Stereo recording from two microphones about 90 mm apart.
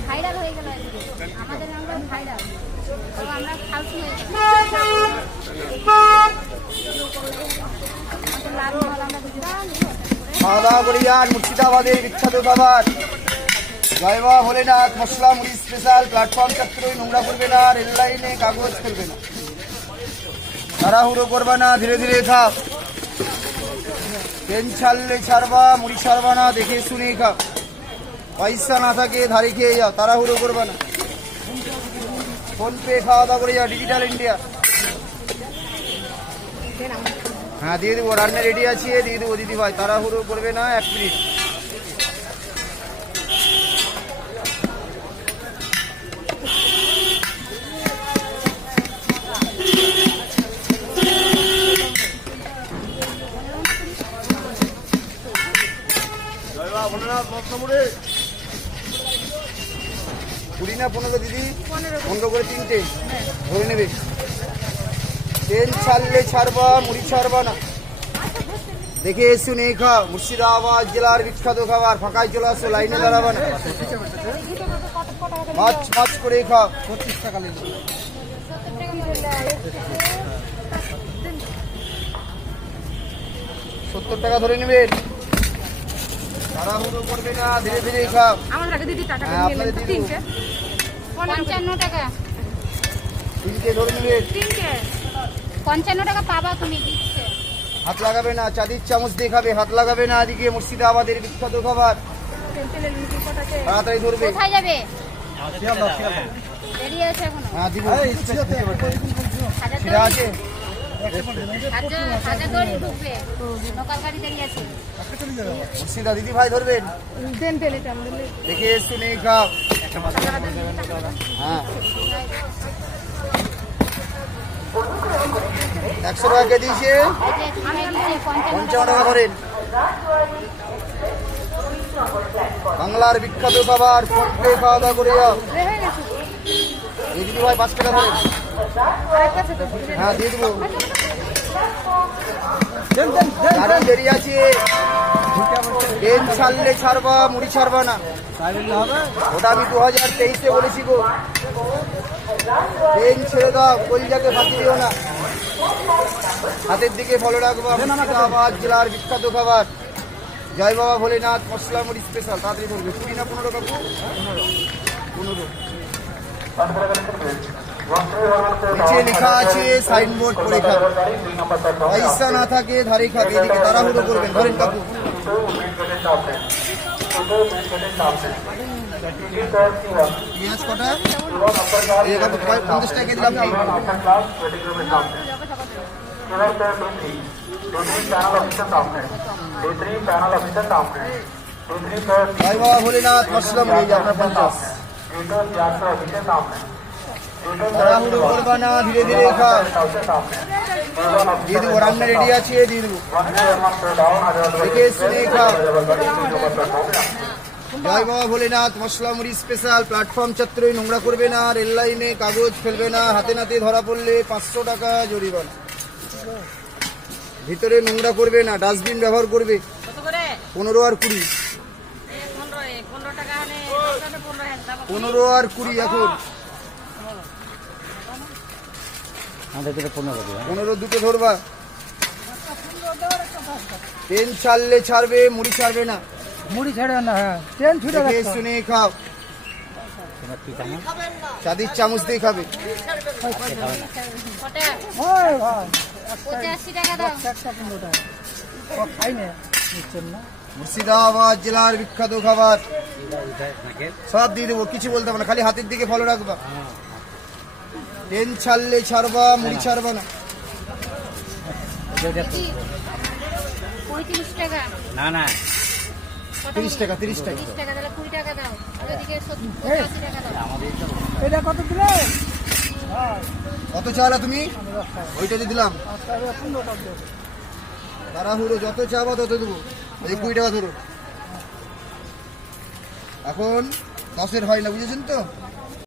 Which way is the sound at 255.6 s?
20° right (ahead or behind).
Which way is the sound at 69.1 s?
30° right (ahead or behind).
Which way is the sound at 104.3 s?
10° right (ahead or behind).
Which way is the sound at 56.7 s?
10° left (ahead or behind).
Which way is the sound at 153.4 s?
20° right (ahead or behind).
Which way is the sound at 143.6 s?
20° right (ahead or behind).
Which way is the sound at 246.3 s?
5° right (ahead or behind).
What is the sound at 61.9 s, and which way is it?
Speech, 25° right (ahead or behind).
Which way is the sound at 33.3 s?
20° right (ahead or behind).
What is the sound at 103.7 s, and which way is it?
A man's voice, 25° right (ahead or behind).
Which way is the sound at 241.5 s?
10° right (ahead or behind).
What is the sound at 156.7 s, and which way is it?
Speech, 20° right (ahead or behind).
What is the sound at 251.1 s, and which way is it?
A man's voice, 25° right (ahead or behind).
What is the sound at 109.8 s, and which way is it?
A man's voice, 20° right (ahead or behind).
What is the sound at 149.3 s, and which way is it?
Speech, 20° right (ahead or behind).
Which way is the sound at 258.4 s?
20° right (ahead or behind).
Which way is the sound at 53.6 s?
15° right (ahead or behind).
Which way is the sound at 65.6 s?
25° right (ahead or behind).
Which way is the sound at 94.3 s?
10° right (ahead or behind).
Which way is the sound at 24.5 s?
20° right (ahead or behind).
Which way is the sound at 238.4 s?
15° right (ahead or behind).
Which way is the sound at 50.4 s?
5° left (ahead or behind).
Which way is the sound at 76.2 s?
25° right (ahead or behind).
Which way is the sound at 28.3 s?
30° right (ahead or behind).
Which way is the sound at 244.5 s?
Centre (ahead or behind).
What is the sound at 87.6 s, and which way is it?
Speech, 5° right (ahead or behind).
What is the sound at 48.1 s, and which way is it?
Chop, 10° right (ahead or behind).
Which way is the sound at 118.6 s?
20° right (ahead or behind).